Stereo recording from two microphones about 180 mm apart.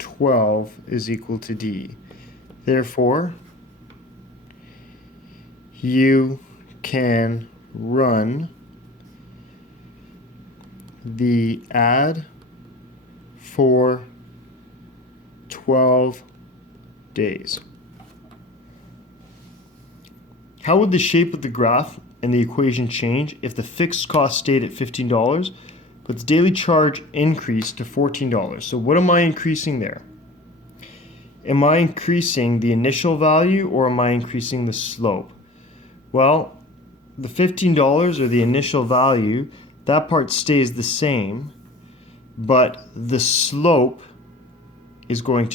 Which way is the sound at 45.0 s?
35° left (ahead or behind).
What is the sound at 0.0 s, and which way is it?
Speech, 55° left (ahead or behind).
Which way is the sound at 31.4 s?
35° left (ahead or behind).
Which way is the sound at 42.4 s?
35° left (ahead or behind).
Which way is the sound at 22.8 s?
30° left (ahead or behind).